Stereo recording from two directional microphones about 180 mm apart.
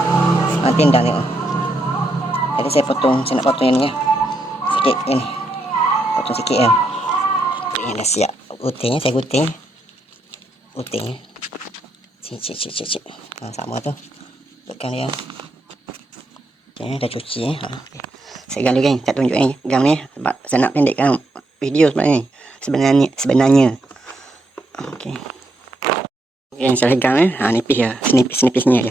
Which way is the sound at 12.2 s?
30° left (ahead or behind).